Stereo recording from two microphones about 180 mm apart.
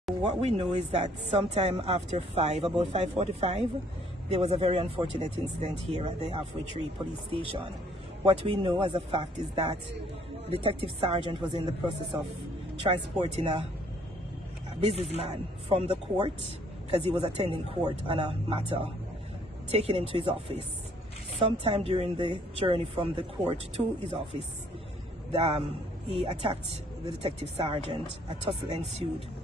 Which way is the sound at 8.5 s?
30° right (ahead or behind).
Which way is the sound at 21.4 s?
35° right (ahead or behind).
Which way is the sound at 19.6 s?
35° right (ahead or behind).